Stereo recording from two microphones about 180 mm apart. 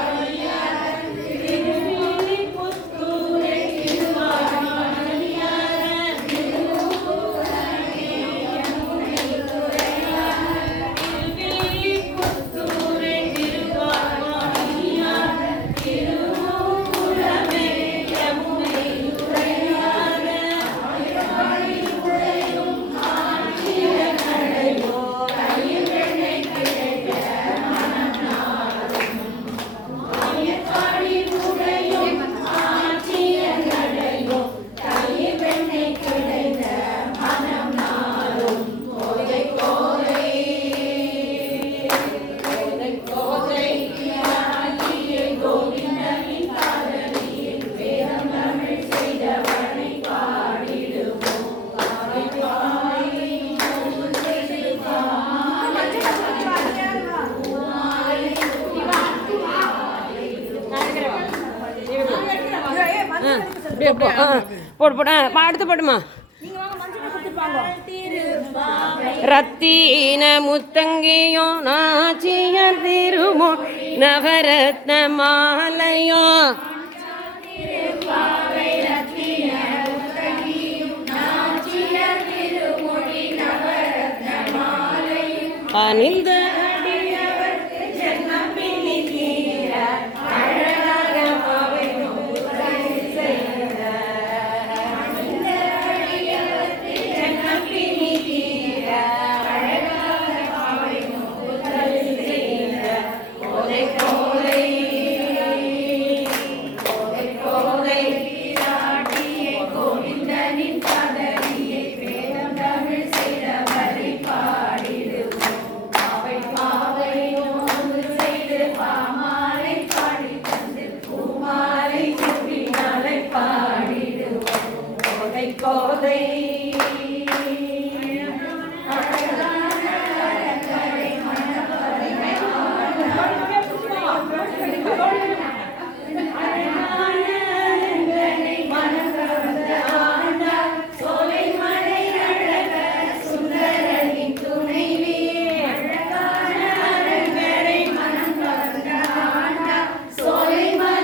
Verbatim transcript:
போடு போடு அடுத்து போடுமா. ரத்தின முத்தங்கியோ நாச்சியர் திருமோ நவரத்ன மாலையோ அணிந்த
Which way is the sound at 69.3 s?
5° right (ahead or behind).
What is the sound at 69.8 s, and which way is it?
Music, centre (ahead or behind).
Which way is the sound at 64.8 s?
10° left (ahead or behind).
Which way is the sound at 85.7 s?
30° left (ahead or behind).